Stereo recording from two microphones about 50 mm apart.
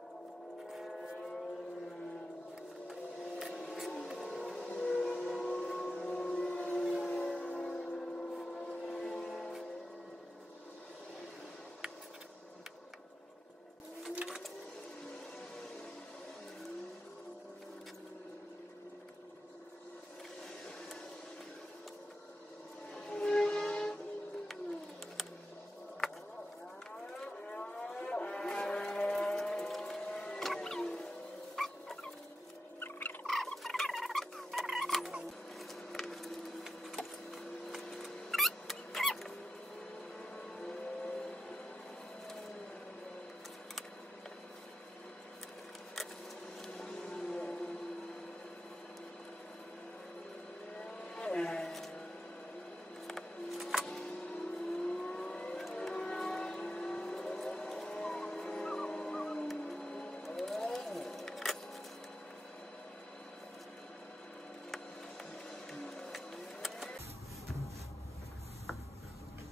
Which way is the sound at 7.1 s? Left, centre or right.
Centre.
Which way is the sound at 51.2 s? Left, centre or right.
Centre.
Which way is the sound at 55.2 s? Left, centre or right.
Centre.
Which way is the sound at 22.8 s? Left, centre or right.
Centre.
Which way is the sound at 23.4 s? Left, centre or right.
Centre.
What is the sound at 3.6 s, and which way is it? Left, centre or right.
Music, centre.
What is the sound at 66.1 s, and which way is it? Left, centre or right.
Music, centre.